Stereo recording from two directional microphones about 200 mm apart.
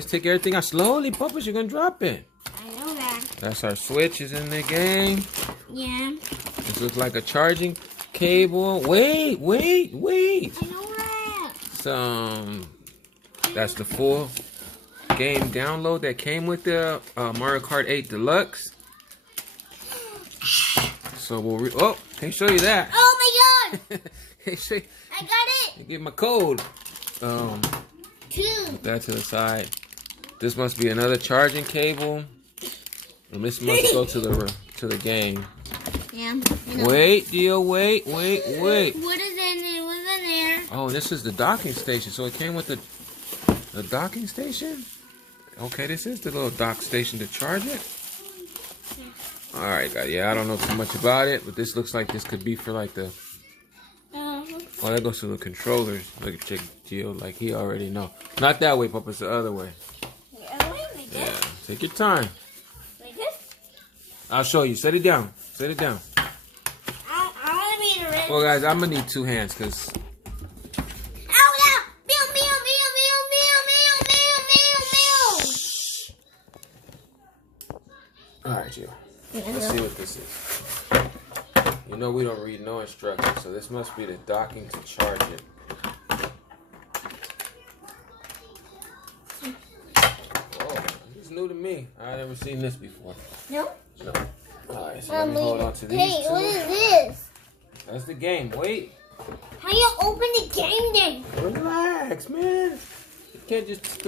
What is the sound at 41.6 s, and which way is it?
Speech, 20° left (ahead or behind).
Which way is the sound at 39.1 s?
55° left (ahead or behind).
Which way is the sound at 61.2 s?
30° left (ahead or behind).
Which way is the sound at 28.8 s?
40° left (ahead or behind).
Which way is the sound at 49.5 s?
10° left (ahead or behind).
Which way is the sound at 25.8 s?
30° left (ahead or behind).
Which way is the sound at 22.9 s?
70° left (ahead or behind).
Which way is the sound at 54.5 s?
25° left (ahead or behind).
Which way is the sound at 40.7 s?
30° left (ahead or behind).